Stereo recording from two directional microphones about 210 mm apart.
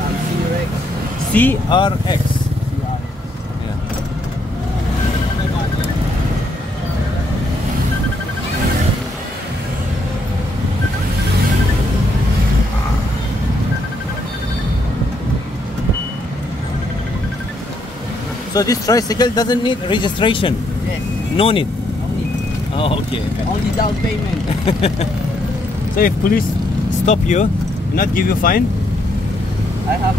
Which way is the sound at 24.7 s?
30° left (ahead or behind).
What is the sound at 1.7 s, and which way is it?
Speech, 20° left (ahead or behind).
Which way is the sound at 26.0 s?
40° left (ahead or behind).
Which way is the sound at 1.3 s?
10° left (ahead or behind).